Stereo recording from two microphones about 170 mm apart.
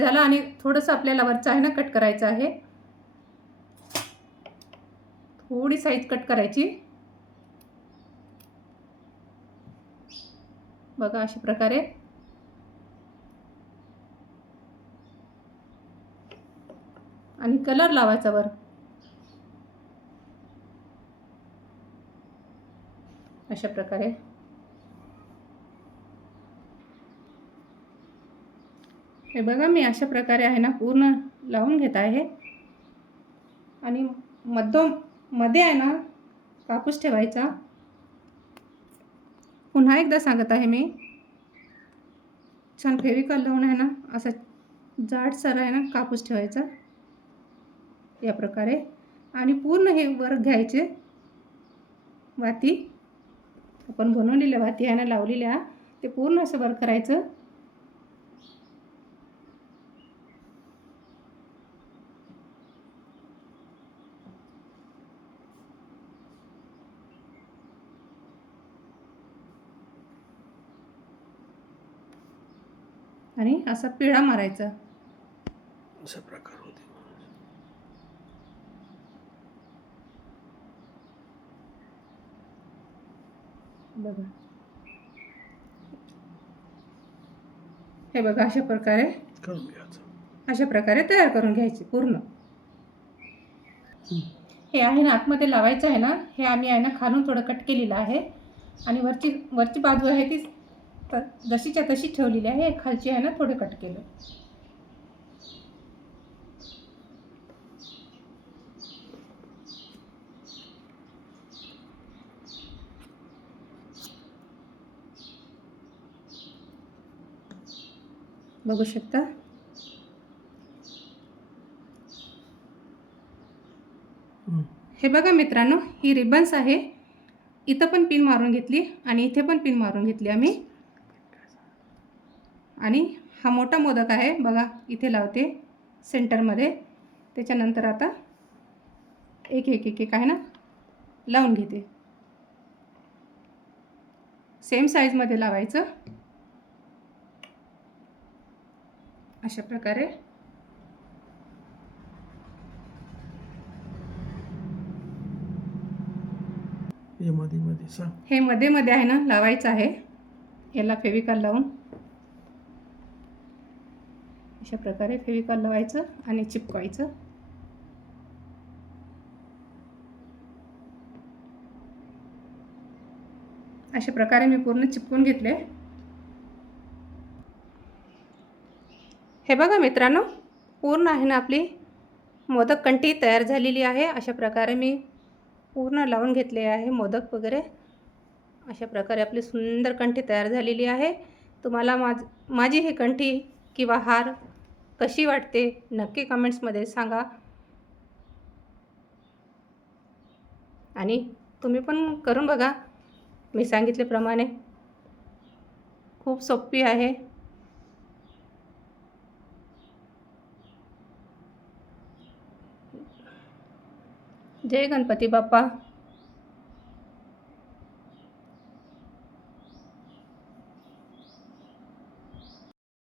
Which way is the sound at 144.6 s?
50° right (ahead or behind).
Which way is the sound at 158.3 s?
55° right (ahead or behind).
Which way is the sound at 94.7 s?
30° right (ahead or behind).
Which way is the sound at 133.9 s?
60° right (ahead or behind).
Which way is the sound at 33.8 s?
35° right (ahead or behind).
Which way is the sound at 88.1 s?
65° right (ahead or behind).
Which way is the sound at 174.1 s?
85° right.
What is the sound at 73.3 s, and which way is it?
A woman's voice, 55° right (ahead or behind).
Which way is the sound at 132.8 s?
60° right (ahead or behind).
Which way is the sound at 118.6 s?
45° right (ahead or behind).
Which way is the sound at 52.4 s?
60° right (ahead or behind).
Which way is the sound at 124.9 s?
60° right (ahead or behind).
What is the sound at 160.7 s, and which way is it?
Speech, 45° right (ahead or behind).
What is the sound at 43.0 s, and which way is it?
A woman's voice, 60° right (ahead or behind).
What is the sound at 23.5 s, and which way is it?
A woman's voice, 20° right (ahead or behind).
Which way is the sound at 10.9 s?
25° right (ahead or behind).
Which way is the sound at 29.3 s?
50° right (ahead or behind).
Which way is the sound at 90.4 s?
70° right (ahead or behind).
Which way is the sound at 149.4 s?
60° right (ahead or behind).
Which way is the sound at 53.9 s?
50° right (ahead or behind).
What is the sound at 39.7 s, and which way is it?
A woman's voice, 60° right (ahead or behind).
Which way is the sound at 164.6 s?
40° right (ahead or behind).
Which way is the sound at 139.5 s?
45° right (ahead or behind).